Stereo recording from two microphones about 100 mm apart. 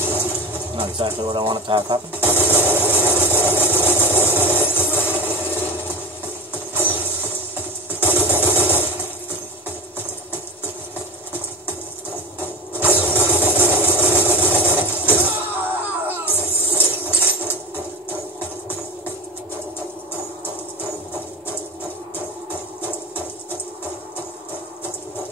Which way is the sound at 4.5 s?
20° left (ahead or behind).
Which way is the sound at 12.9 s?
20° left (ahead or behind).